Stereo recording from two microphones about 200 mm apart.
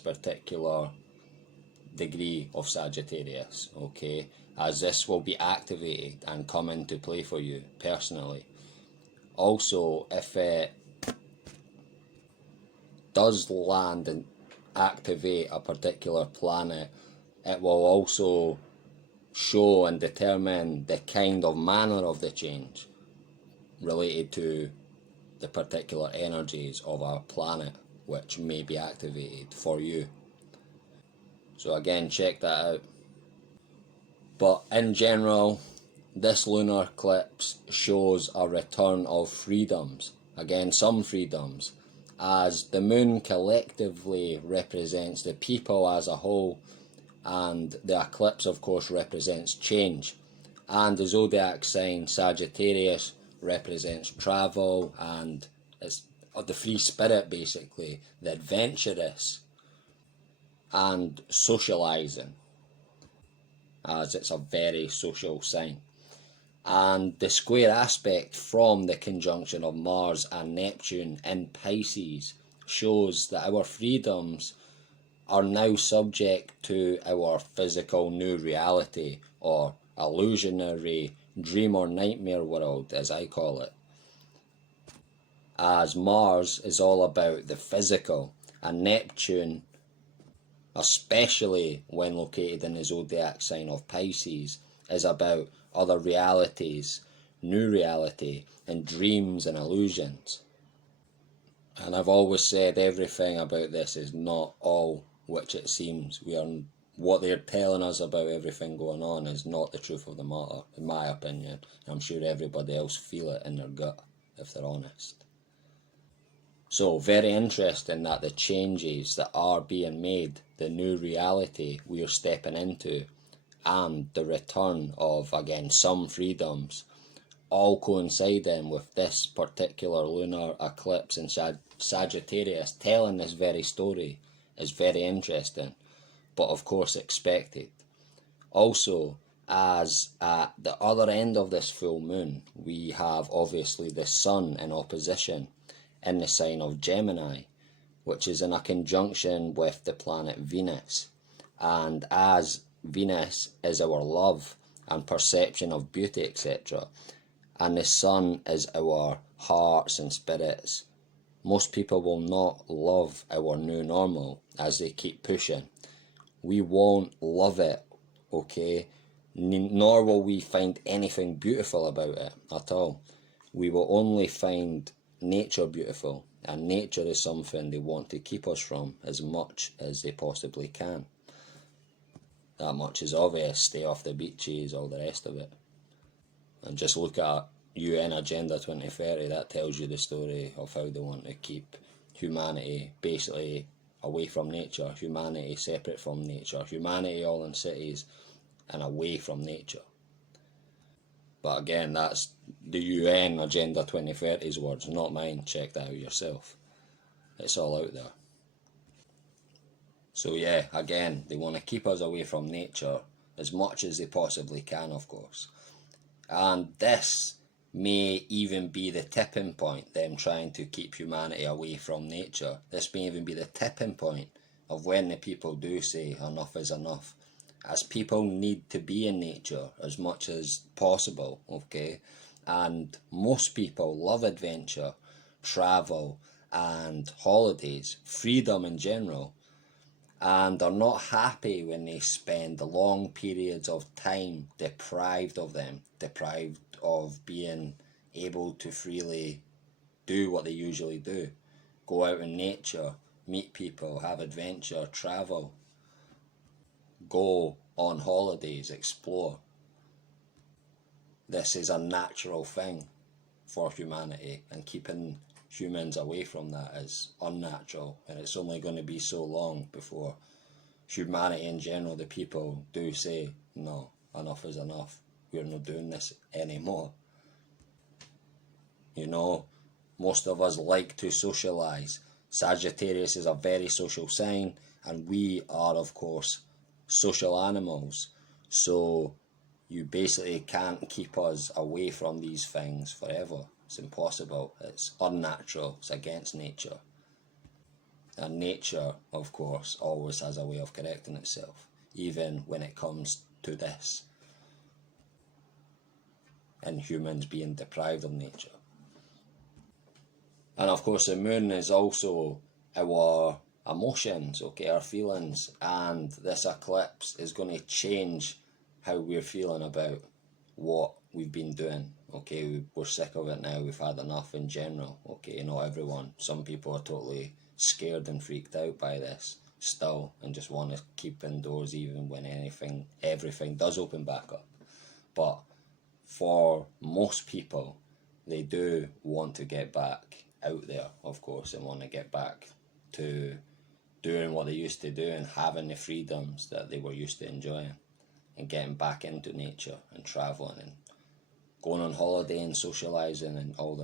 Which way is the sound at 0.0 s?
30° left (ahead or behind).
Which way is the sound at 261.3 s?
35° left (ahead or behind).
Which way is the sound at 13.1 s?
25° left (ahead or behind).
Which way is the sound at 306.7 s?
35° left (ahead or behind).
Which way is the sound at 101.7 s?
30° left (ahead or behind).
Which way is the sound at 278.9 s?
35° left (ahead or behind).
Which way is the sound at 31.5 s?
30° left (ahead or behind).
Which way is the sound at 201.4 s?
30° left (ahead or behind).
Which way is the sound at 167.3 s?
30° left (ahead or behind).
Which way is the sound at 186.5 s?
30° left (ahead or behind).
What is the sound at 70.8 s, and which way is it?
Speech, 30° left (ahead or behind).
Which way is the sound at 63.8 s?
25° left (ahead or behind).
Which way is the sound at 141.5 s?
25° left (ahead or behind).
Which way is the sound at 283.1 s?
35° left (ahead or behind).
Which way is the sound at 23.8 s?
25° left (ahead or behind).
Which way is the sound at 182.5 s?
30° left (ahead or behind).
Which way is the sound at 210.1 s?
35° left (ahead or behind).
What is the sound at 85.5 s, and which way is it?
Speech, 30° left (ahead or behind).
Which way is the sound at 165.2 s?
25° left (ahead or behind).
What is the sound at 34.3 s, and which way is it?
Speech, 25° left (ahead or behind).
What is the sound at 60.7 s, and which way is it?
Speech, 25° left (ahead or behind).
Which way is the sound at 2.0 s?
30° left (ahead or behind).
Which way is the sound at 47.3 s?
25° left (ahead or behind).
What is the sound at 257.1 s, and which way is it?
Speech, 35° left (ahead or behind).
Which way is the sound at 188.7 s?
30° left (ahead or behind).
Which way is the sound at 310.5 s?
35° left (ahead or behind).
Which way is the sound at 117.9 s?
25° left (ahead or behind).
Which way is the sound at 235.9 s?
35° left (ahead or behind).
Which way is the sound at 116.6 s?
30° left (ahead or behind).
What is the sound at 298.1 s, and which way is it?
Speech, 35° left (ahead or behind).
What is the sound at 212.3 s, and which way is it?
Speech, 35° left (ahead or behind).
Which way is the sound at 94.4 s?
30° left (ahead or behind).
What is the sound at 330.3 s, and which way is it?
Speech, 35° left (ahead or behind).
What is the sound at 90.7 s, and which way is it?
Speech, 30° left (ahead or behind).